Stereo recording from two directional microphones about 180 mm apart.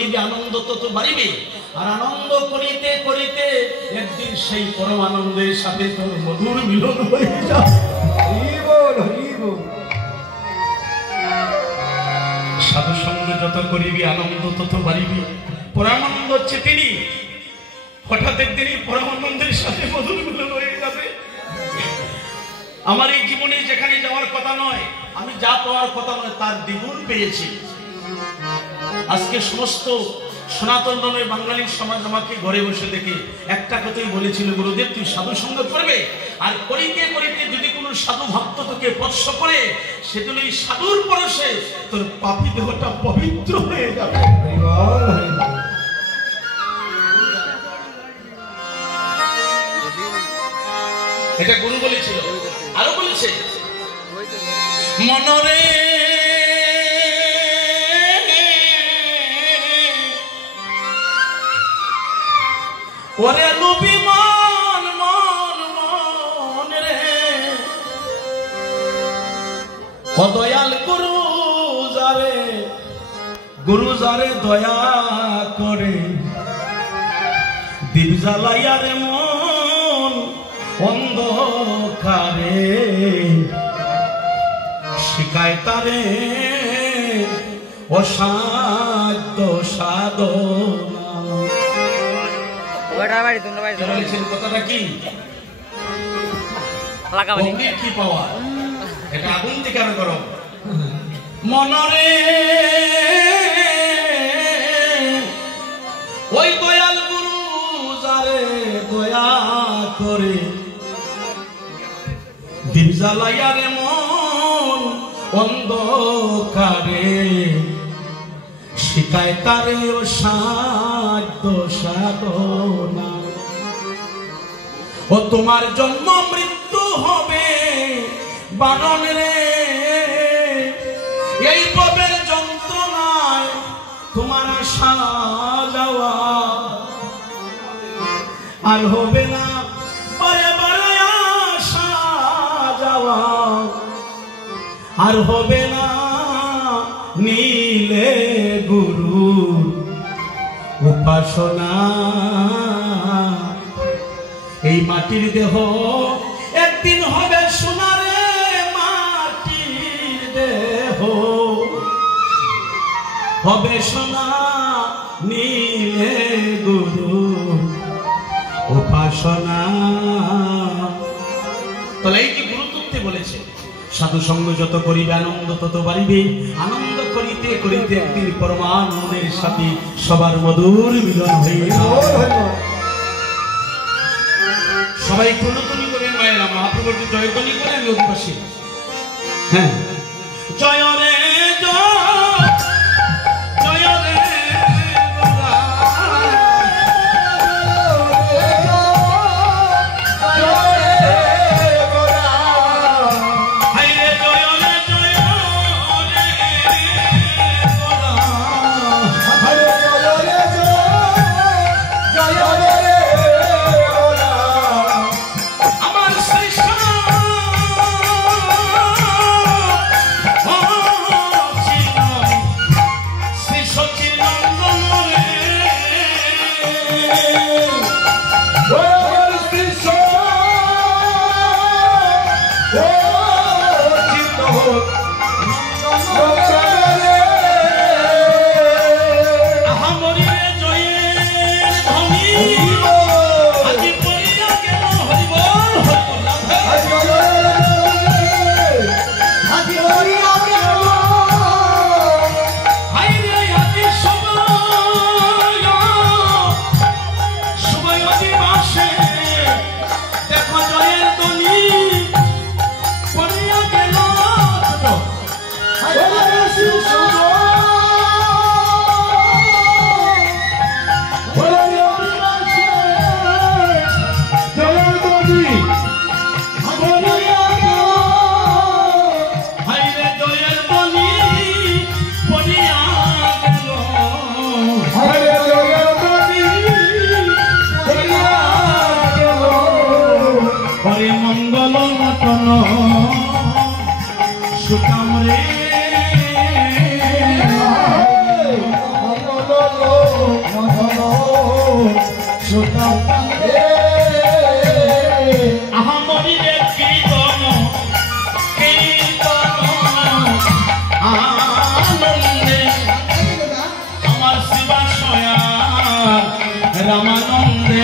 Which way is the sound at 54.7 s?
65° right (ahead or behind).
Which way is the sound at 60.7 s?
30° right (ahead or behind).